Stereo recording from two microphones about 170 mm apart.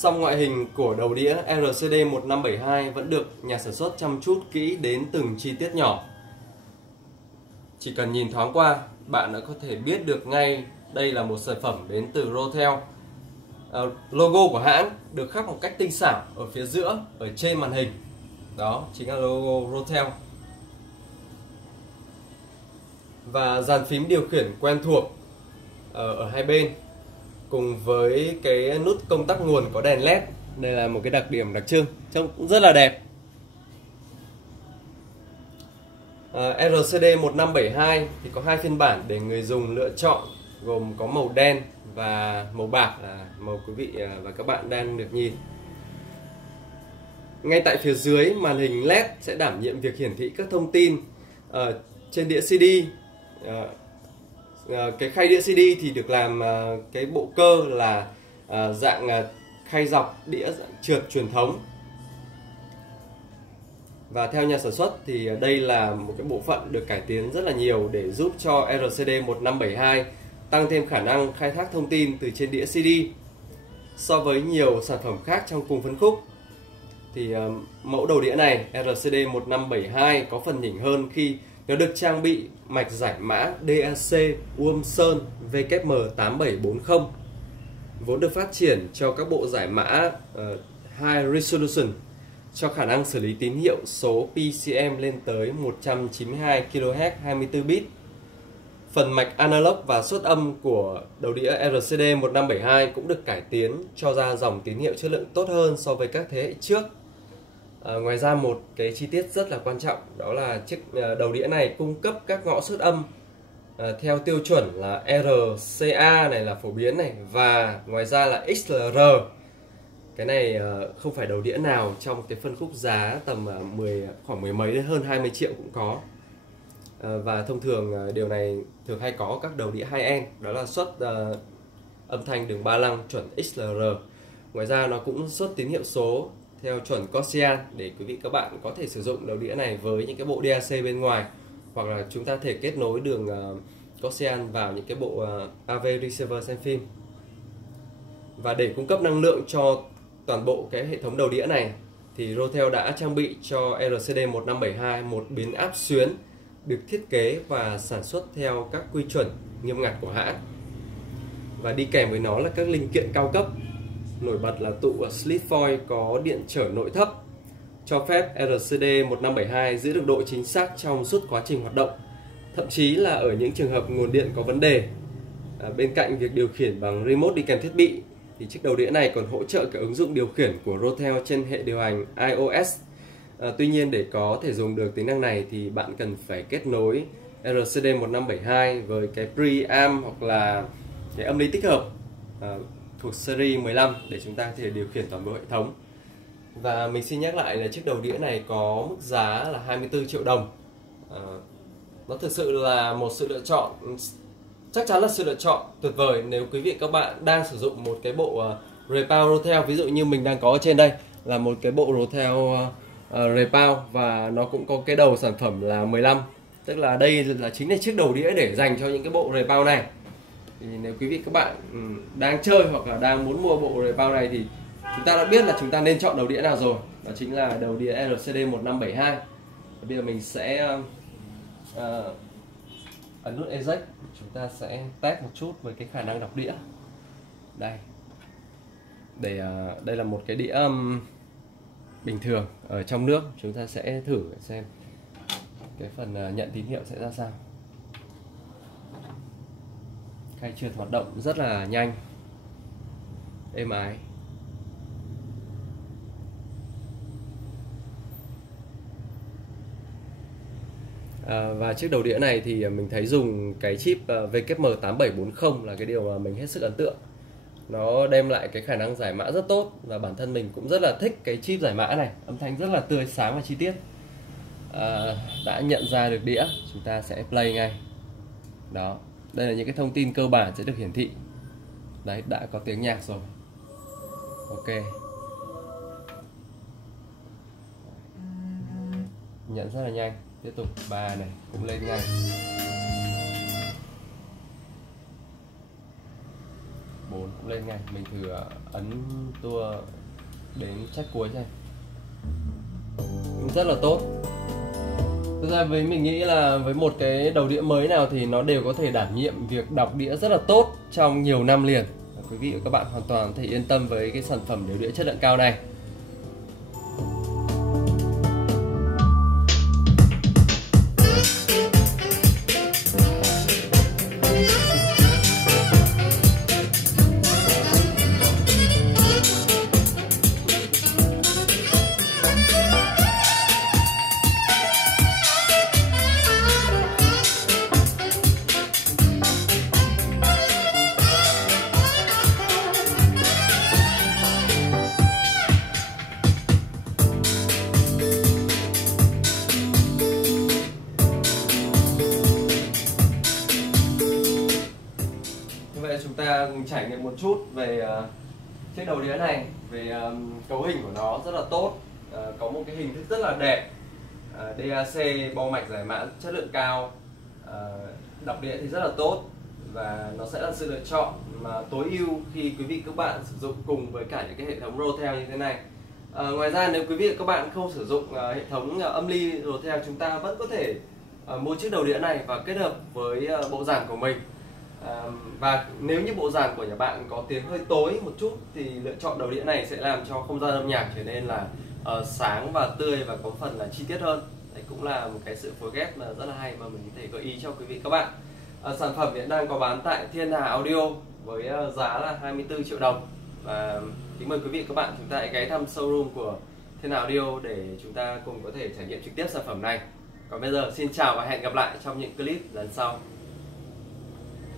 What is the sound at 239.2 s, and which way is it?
Speech, 60° right (ahead or behind).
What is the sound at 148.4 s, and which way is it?
Speech, 45° right (ahead or behind).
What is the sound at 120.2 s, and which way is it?
Speech, 55° right (ahead or behind).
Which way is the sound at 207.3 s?
40° right (ahead or behind).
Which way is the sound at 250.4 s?
50° right (ahead or behind).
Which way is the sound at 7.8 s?
35° right (ahead or behind).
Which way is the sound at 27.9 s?
40° right (ahead or behind).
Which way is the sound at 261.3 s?
60° right (ahead or behind).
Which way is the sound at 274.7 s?
55° right (ahead or behind).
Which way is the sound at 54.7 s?
50° right (ahead or behind).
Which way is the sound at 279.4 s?
65° right (ahead or behind).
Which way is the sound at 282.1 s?
60° right (ahead or behind).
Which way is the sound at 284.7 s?
60° right (ahead or behind).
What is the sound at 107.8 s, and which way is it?
Speech, 55° right (ahead or behind).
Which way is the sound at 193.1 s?
50° right (ahead or behind).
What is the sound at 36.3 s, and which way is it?
Speech, 45° right (ahead or behind).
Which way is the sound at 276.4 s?
60° right (ahead or behind).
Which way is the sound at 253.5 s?
65° right (ahead or behind).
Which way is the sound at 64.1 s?
45° right (ahead or behind).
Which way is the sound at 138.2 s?
45° right (ahead or behind).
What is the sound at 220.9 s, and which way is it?
Speech, 65° right (ahead or behind).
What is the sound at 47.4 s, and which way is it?
A man's voice, 50° right (ahead or behind).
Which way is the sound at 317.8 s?
50° left (ahead or behind).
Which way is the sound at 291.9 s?
50° left (ahead or behind).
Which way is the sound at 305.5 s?
45° right (ahead or behind).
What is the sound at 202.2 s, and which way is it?
Speech, 35° right (ahead or behind).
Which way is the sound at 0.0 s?
50° right (ahead or behind).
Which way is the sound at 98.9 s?
45° right (ahead or behind).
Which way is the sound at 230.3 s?
60° right (ahead or behind).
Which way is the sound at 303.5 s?
50° right (ahead or behind).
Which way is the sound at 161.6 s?
50° right (ahead or behind).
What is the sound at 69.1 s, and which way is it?
Speech, 45° right (ahead or behind).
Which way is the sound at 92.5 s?
55° right (ahead or behind).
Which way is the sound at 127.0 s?
45° right (ahead or behind).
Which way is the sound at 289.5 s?
45° right (ahead or behind).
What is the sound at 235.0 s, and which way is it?
Speech, 45° right (ahead or behind).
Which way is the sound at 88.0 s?
55° right (ahead or behind).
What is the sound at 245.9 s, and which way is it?
Speech, 50° right (ahead or behind).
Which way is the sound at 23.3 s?
45° right (ahead or behind).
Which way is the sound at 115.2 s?
60° right (ahead or behind).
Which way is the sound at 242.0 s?
65° right (ahead or behind).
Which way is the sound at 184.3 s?
60° right (ahead or behind).